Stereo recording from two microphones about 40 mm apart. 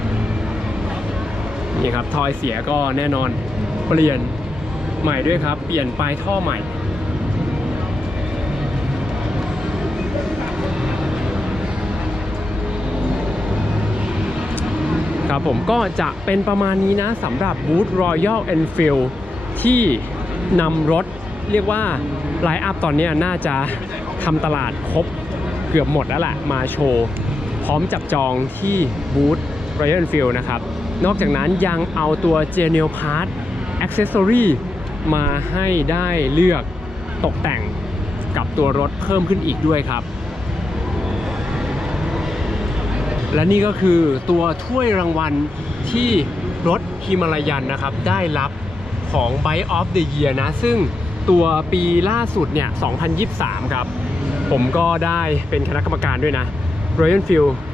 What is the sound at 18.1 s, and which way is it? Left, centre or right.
Speech, left.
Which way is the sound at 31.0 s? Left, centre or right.
Left.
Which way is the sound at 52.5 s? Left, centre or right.
Right.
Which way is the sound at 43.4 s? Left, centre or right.
Right.